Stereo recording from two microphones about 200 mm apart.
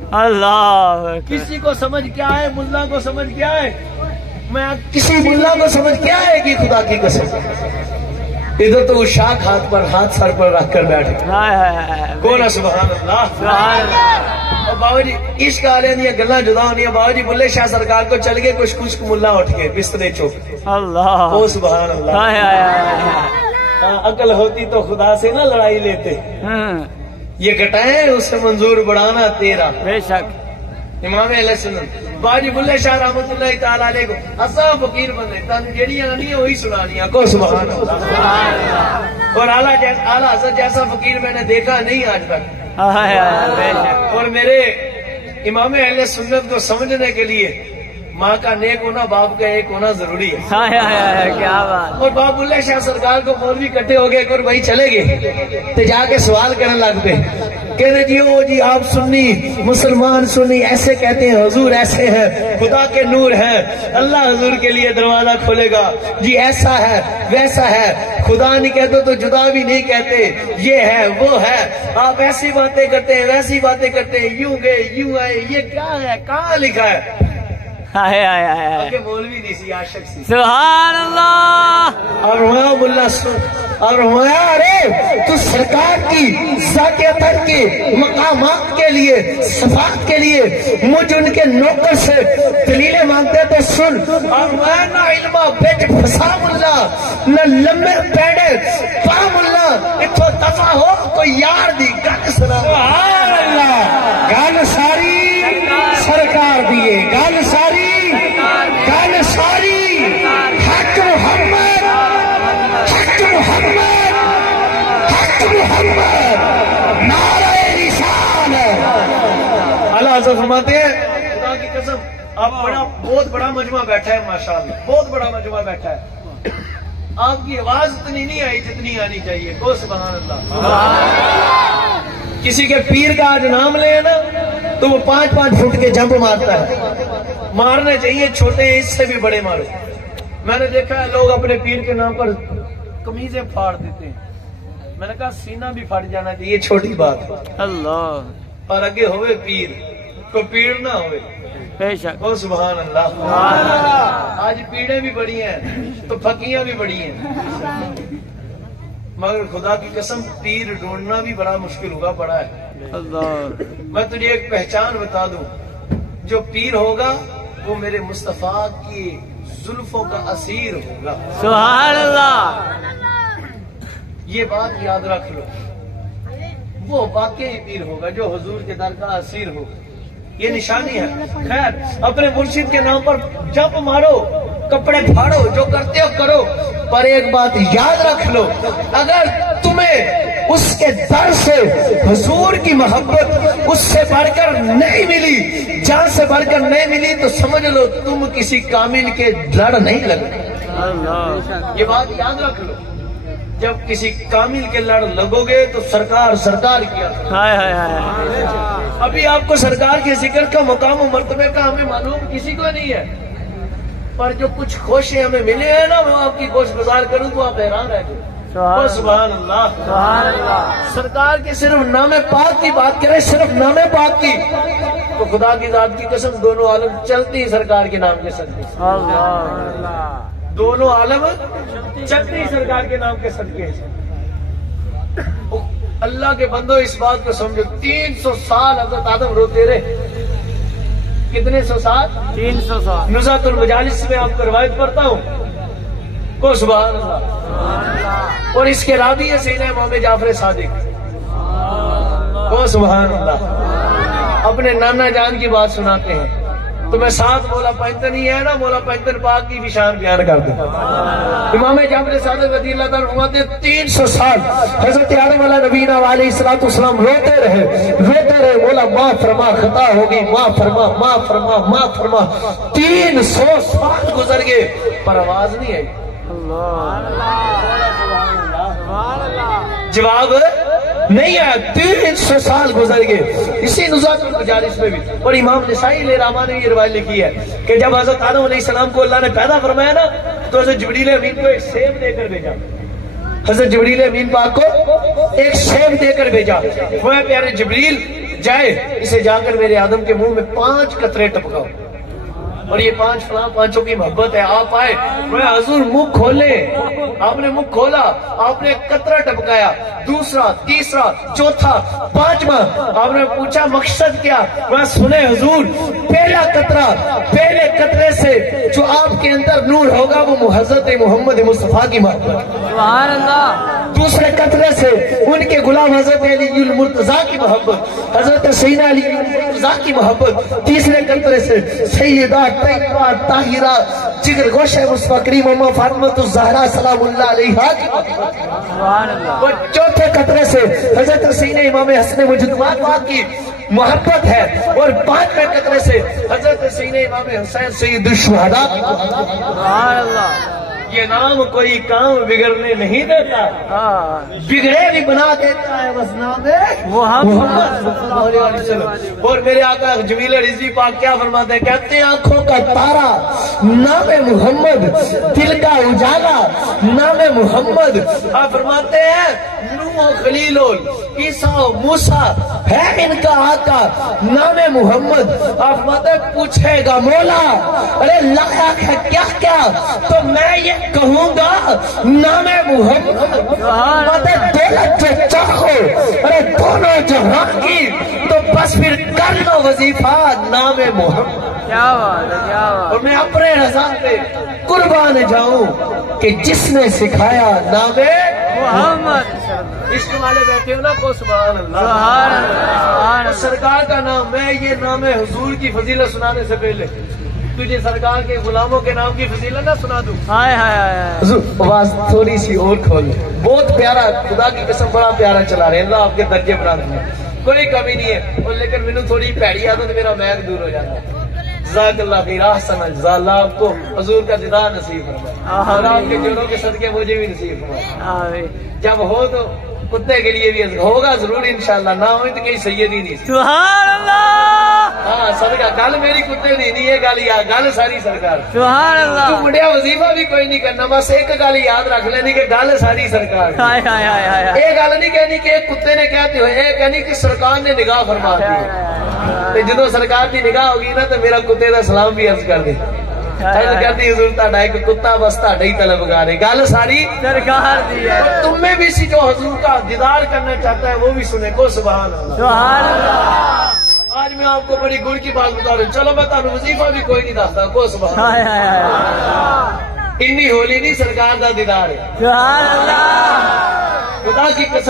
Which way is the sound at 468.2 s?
15° left (ahead or behind).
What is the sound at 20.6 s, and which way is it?
Speech, centre (ahead or behind).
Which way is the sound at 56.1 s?
50° right (ahead or behind).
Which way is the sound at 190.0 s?
55° right (ahead or behind).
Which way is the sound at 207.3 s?
Centre (ahead or behind).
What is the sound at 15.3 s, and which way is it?
A man's voice, 50° right (ahead or behind).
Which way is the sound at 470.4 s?
55° right (ahead or behind).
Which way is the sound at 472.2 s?
15° left (ahead or behind).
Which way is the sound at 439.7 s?
55° right (ahead or behind).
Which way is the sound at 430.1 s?
50° right (ahead or behind).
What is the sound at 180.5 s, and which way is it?
A man's voice, 50° right (ahead or behind).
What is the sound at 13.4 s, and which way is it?
Male singing, 5° right (ahead or behind).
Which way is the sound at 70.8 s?
50° right (ahead or behind).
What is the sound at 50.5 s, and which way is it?
A man's voice, 5° right (ahead or behind).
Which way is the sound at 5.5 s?
55° right (ahead or behind).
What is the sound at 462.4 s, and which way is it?
Speech, 10° left (ahead or behind).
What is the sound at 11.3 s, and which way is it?
Speech, centre (ahead or behind).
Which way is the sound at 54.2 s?
50° right (ahead or behind).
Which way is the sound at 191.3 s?
55° right (ahead or behind).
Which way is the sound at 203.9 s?
50° right (ahead or behind).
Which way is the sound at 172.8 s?
60° left (ahead or behind).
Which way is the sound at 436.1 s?
55° right (ahead or behind).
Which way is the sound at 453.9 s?
55° right (ahead or behind).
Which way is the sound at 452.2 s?
55° right (ahead or behind).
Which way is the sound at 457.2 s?
5° right (ahead or behind).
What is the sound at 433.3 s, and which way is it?
Music, centre (ahead or behind).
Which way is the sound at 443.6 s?
5° right (ahead or behind).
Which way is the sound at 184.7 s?
50° right (ahead or behind).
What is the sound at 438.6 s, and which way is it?
Music, 5° right (ahead or behind).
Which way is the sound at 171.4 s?
Centre (ahead or behind).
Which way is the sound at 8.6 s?
50° right (ahead or behind).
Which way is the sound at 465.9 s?
55° right (ahead or behind).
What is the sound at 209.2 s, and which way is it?
A man's voice, 50° right (ahead or behind).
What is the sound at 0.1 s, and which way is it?
Speech, centre (ahead or behind).